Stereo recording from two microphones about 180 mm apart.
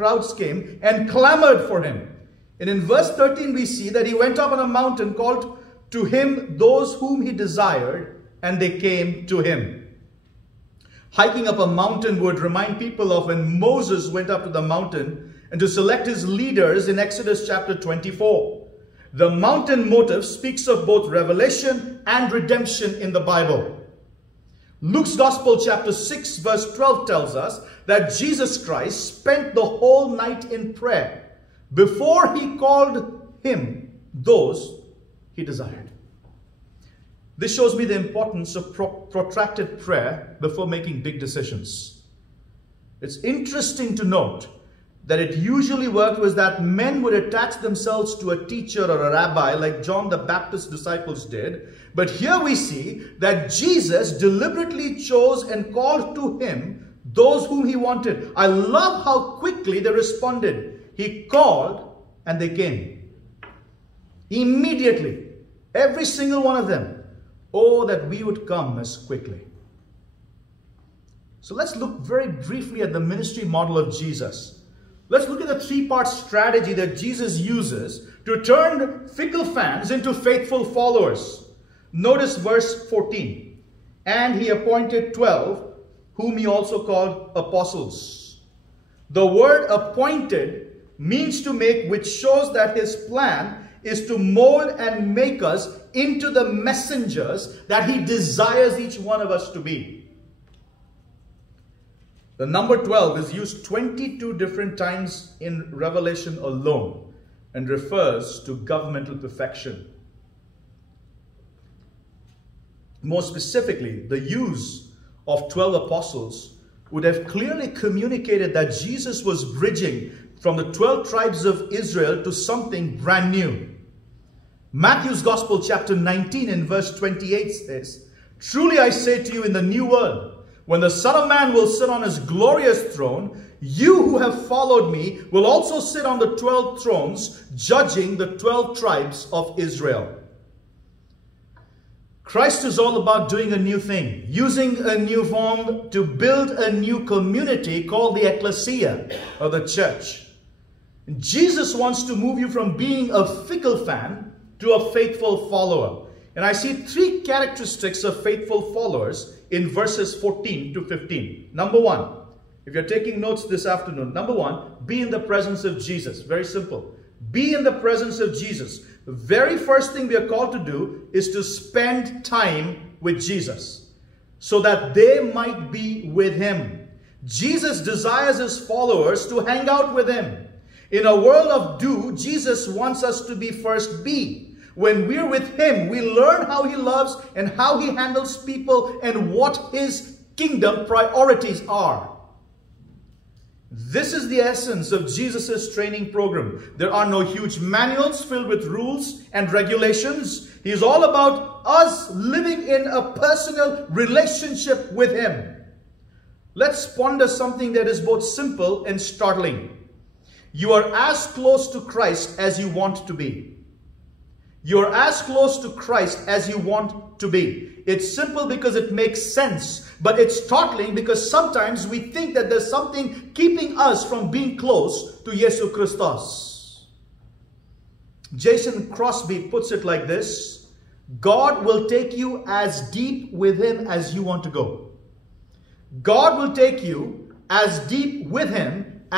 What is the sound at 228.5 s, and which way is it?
Speech, 25° right (ahead or behind).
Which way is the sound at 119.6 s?
25° right (ahead or behind).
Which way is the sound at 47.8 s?
25° right (ahead or behind).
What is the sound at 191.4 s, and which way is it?
A man's voice, 25° right (ahead or behind).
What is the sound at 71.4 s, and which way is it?
Speech, 25° right (ahead or behind).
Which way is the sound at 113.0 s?
25° right (ahead or behind).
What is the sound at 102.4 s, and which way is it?
A man's voice, 25° right (ahead or behind).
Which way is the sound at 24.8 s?
25° right (ahead or behind).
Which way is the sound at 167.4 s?
25° right (ahead or behind).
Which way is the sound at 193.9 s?
25° right (ahead or behind).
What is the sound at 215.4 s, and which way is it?
Speech, 25° right (ahead or behind).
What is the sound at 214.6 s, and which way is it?
A man's voice, 25° right (ahead or behind).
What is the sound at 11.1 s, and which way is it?
A man's voice, 25° right (ahead or behind).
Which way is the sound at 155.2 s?
25° right (ahead or behind).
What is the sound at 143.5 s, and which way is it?
Speech, 25° right (ahead or behind).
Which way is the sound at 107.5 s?
25° right (ahead or behind).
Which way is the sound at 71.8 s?
25° right (ahead or behind).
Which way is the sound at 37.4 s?
25° right (ahead or behind).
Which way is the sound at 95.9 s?
25° right (ahead or behind).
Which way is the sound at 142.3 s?
25° right (ahead or behind).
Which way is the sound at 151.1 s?
25° right (ahead or behind).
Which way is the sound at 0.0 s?
25° right (ahead or behind).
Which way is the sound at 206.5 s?
25° right (ahead or behind).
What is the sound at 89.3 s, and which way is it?
Speech, 25° right (ahead or behind).